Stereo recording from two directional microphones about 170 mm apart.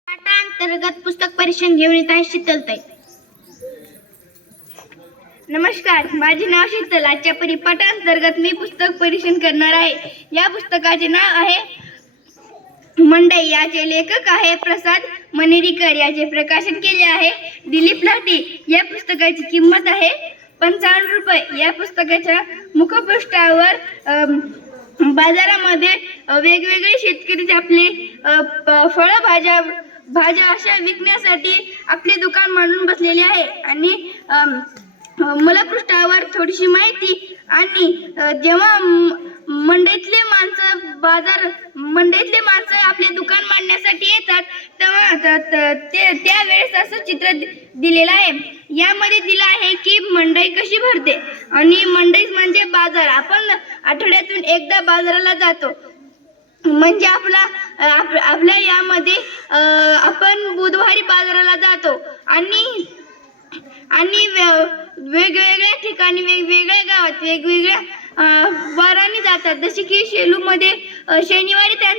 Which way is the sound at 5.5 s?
45° left (ahead or behind).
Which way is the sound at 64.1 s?
40° left (ahead or behind).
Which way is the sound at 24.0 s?
45° left (ahead or behind).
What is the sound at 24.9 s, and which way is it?
A woman's voice, 45° left (ahead or behind).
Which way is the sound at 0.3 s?
45° left (ahead or behind).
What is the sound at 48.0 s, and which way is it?
A woman's voice, 45° left (ahead or behind).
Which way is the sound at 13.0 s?
45° left (ahead or behind).